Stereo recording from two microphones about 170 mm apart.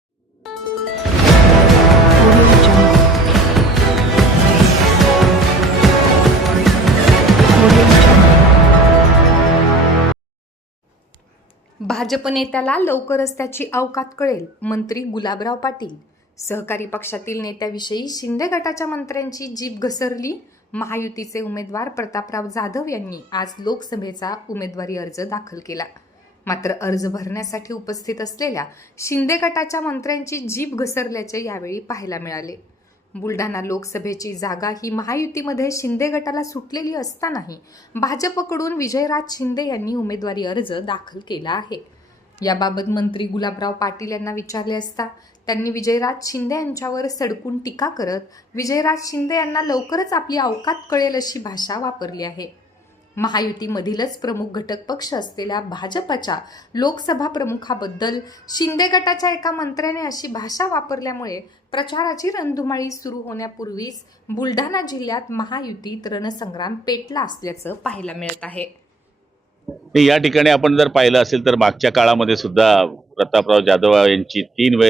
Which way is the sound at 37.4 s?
20° left (ahead or behind).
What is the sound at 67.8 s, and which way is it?
Speech, 5° left (ahead or behind).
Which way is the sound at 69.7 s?
Centre (ahead or behind).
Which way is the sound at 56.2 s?
25° left (ahead or behind).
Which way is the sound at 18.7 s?
15° left (ahead or behind).